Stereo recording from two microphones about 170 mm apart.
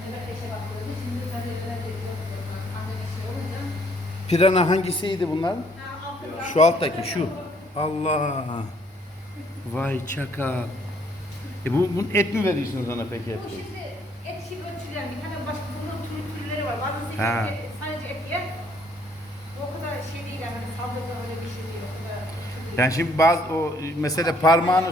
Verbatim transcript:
Pirana hangisiydi bunlar? Şu alttaki şu. Allah. Vay çakal. E bu, bu et mi veriyorsunuz ona peki? Bu şimdi et şey ölçülen bir tane başka bunun türü türleri var. Bazısı et, sadece et yer. O kadar şey değil yani saldırıda öyle bir şey değil. O kadar. Yani şimdi bazı o mesela parmağını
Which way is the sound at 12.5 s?
15° left (ahead or behind).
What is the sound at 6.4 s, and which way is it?
A man's voice, 45° left (ahead or behind).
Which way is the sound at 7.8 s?
45° left (ahead or behind).